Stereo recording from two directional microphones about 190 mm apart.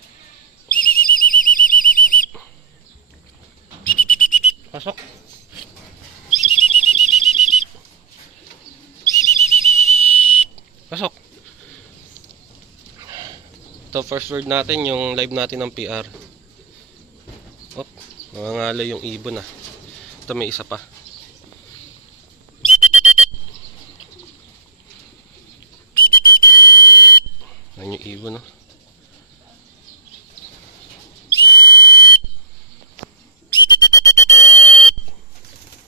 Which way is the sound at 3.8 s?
45° left (ahead or behind).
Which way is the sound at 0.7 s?
50° left (ahead or behind).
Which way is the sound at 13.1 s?
20° right (ahead or behind).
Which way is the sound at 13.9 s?
15° right (ahead or behind).